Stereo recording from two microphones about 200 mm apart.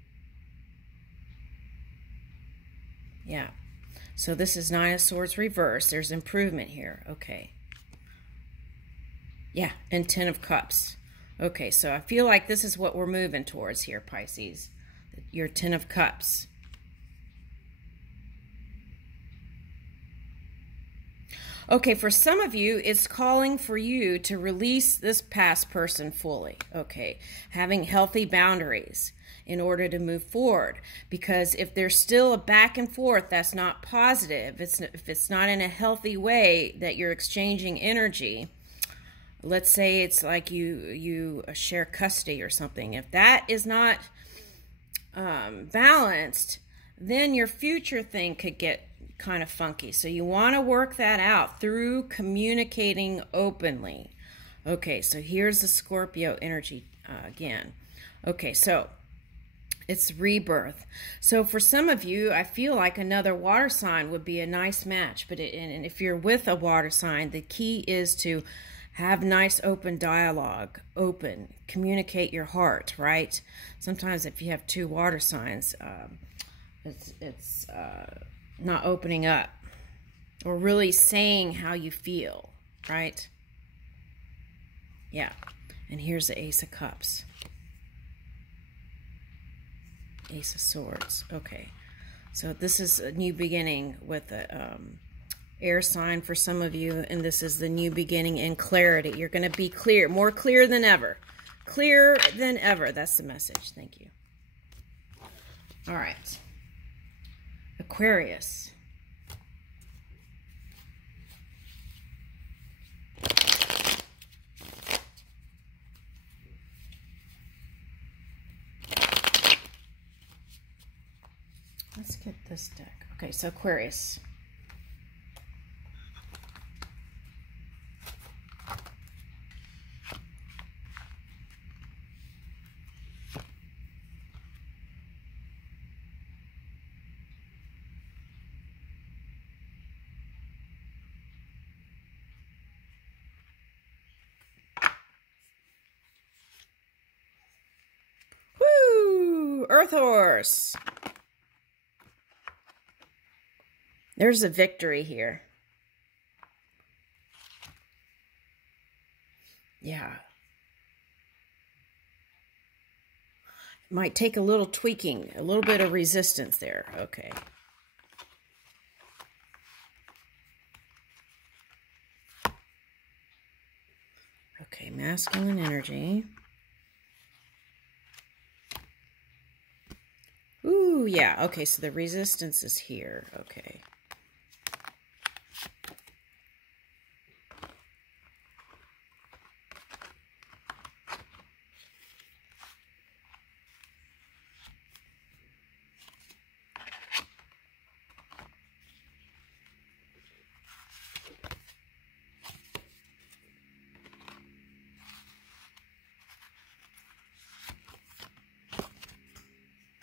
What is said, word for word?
Yeah. So this is Nine of Swords reversed. There's improvement here. Okay. Yeah, and Ten of Cups. Okay, so I feel like this is what we're moving towards here, Pisces. Your Ten of Cups. Okay, for some of you, it's calling for you to release this past person fully. Okay, having healthy boundaries in order to move forward. Because if there's still a back and forth that's not positive, it's, if it's not in a healthy way that you're exchanging energy, let's say it's like you, you share custody or something. If that is not um, balanced, then your future thing could get kind of funky. So you want to work that out through communicating openly. Okay, so here's the Scorpio energy uh, again. Okay, so it's rebirth. So for some of you, I feel like another water sign would be a nice match. But it, and if you're with a water sign, the key is to have nice open dialogue, open, communicate your heart, right? Sometimes if you have two water signs, um, it's, it's uh, not opening up or really saying how you feel, right? Yeah. And here's the Ace of Cups. Ace of Swords. Okay. So this is a new beginning with a um, air sign for some of you, and this is the new beginning in clarity. You're going to be clear, more clear than ever. Clearer than ever. That's the message. Thank you. All right. Aquarius. Let's get this deck. Okay, so Aquarius. Woo! Earth Horse. There's a victory here. Yeah. It might take a little tweaking, a little bit of resistance there. Okay. Okay, masculine energy. Ooh, yeah. Okay, so the resistance is here. Okay.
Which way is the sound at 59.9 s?
55° right (ahead or behind).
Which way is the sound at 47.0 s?
55° right (ahead or behind).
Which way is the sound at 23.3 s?
55° right (ahead or behind).